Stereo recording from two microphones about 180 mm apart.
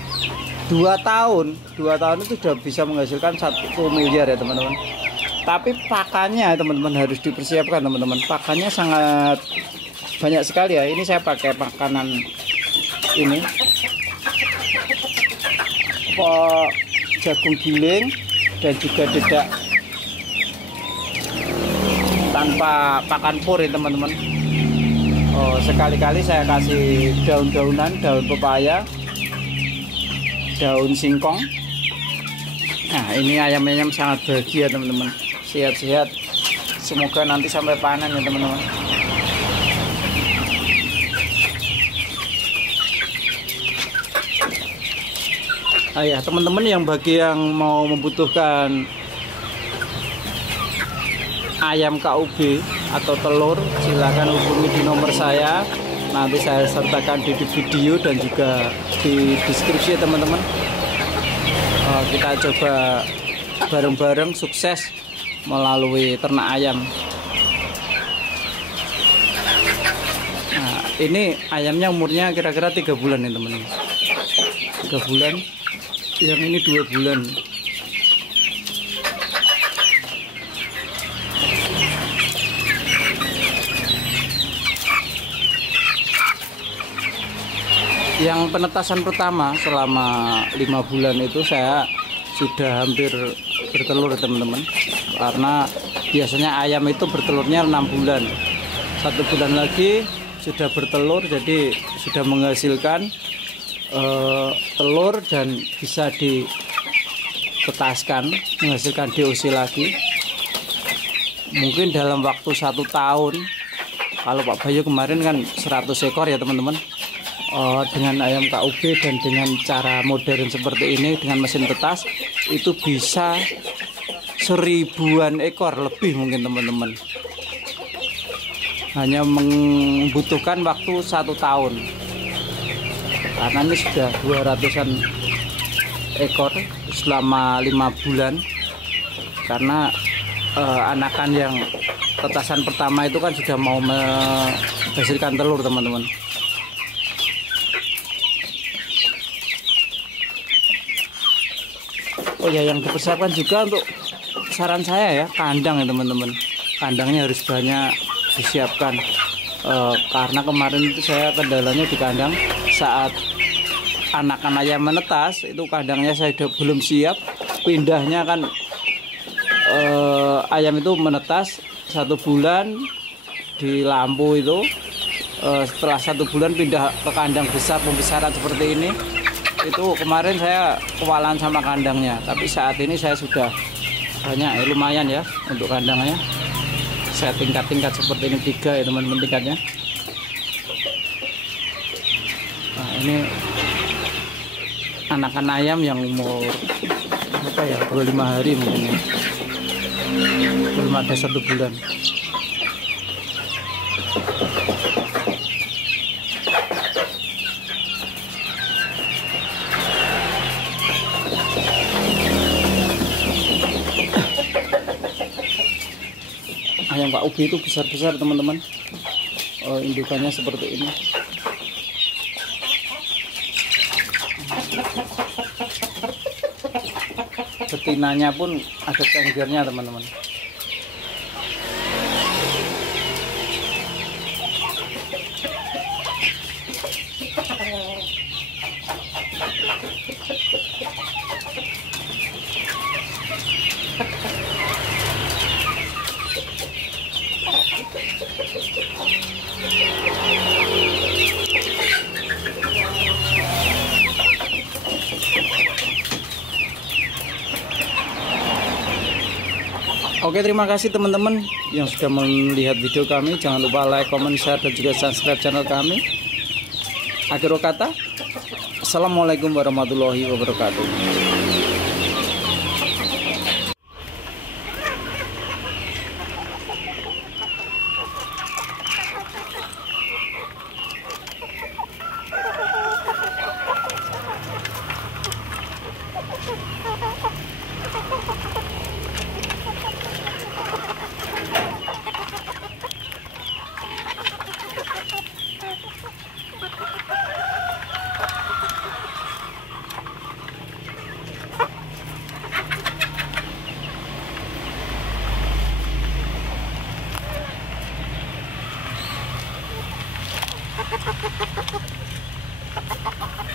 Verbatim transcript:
dua tahun dua tahun itu sudah bisa menghasilkan satu miliar ya teman-teman. Tapi pakannya teman-teman harus dipersiapkan teman-teman. Pakannya sangat banyak sekali ya. Ini saya pakai makanan ini apa, jagung giling dan juga dedak tanpa pakan pur ya teman-teman. Oh, sekali-kali saya kasih daun-daunan, daun pepaya, daun singkong. Nah, ini ayam-ayam sangat bahagia teman-teman, sehat-sehat, semoga nanti sampai panen ya teman-teman. Ah ya teman-teman, yang bagi yang mau membutuhkan ayam K U B atau telur, silahkan hubungi di nomor saya, nanti saya sertakan di video dan juga di deskripsi teman-teman. Uh, kita coba bareng-bareng sukses melalui ternak ayam. Nah, ini ayamnya umurnya kira-kira tiga bulan ya teman-teman, tiga bulan, yang ini dua bulan. Yang penetasan pertama selama lima bulan itu saya sudah hampir bertelur teman-teman, karena biasanya ayam itu bertelurnya enam bulan, satu bulan lagi sudah bertelur, jadi sudah menghasilkan uh, telur dan bisa ditetaskan, menghasilkan D O C lagi. Mungkin dalam waktu satu tahun, kalau Pak Bayu kemarin kan seratus ekor ya teman-teman. Oh, dengan ayam K U B dan dengan cara modern seperti ini dengan mesin tetas itu bisa seribuan ekor lebih mungkin teman-teman. Hanya membutuhkan waktu satu tahun, karena ini sudah dua ratusan ekor selama lima bulan. Karena eh, anakan yang tetasan pertama itu kan sudah mau menghasilkan telur teman-teman. Oh ya, yang dipersiapkan juga untuk saran saya ya, kandang ya teman-teman. Kandangnya harus banyak disiapkan, e, karena kemarin itu saya kendalanya di kandang saat anakan ayam menetas itu kandangnya saya udah belum siap. Pindahnya kan e, ayam itu menetas satu bulan, di lampu itu uh, setelah satu bulan pindah ke kandang besar pembesaran seperti ini. Itu kemarin saya kewalahan sama kandangnya, tapi saat ini saya sudah banyak, ya, lumayan ya untuk kandangnya. Saya tingkat-tingkat seperti ini tiga ya teman-teman tingkatnya. Nah ini anakan ayam yang umur apa ya, dua puluh lima hari mungkin ya, belum ada satu bulan. Ayam Pak Ubi itu besar-besar teman-teman, oh, indukannya seperti ini. Betinanya pun ada cenggernya teman-teman. Oke, terima kasih teman-teman yang sudah melihat video kami. Jangan lupa like, comment, share, dan juga subscribe channel kami. Akhir kata, assalamualaikum warahmatullahi wabarakatuh.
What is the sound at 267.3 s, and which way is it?
Speech, 20° right (ahead or behind).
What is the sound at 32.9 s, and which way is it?
Speech, 10° right (ahead or behind).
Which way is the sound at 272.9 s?
10° right (ahead or behind).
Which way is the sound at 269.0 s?
20° right (ahead or behind).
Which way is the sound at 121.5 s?
20° right (ahead or behind).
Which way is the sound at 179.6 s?
25° right (ahead or behind).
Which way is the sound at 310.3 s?
10° right (ahead or behind).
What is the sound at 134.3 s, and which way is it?
Speech, 5° right (ahead or behind).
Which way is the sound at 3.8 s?
35° right (ahead or behind).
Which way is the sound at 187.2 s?
15° right (ahead or behind).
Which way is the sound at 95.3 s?
15° right (ahead or behind).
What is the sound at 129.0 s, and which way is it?
Speech, 25° right (ahead or behind).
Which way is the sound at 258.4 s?
25° right (ahead or behind).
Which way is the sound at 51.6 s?
5° right (ahead or behind).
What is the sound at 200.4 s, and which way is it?
Speech, 25° right (ahead or behind).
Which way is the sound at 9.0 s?
25° right (ahead or behind).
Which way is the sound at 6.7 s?
25° right (ahead or behind).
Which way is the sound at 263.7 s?
25° right (ahead or behind).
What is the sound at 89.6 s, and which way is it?
Speech, 5° right (ahead or behind).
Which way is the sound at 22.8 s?
10° right (ahead or behind).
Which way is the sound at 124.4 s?
15° right (ahead or behind).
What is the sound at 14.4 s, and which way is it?
Chicken, 10° right (ahead or behind).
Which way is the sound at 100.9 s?
35° right (ahead or behind).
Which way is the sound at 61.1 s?
30° right (ahead or behind).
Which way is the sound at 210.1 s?
25° right (ahead or behind).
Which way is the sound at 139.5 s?
20° right (ahead or behind).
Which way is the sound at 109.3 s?
5° right (ahead or behind).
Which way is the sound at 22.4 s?
15° right (ahead or behind).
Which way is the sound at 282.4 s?
15° right (ahead or behind).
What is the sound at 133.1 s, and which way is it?
Chicken, 15° right (ahead or behind).